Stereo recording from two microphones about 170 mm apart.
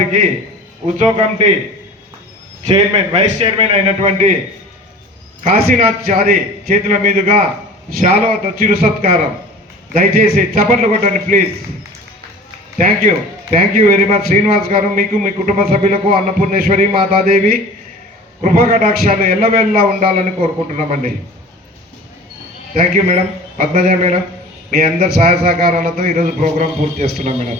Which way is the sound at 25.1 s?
40° right (ahead or behind).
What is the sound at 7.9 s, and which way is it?
A man's voice, 60° right (ahead or behind).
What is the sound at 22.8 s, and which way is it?
A man's voice, 40° right (ahead or behind).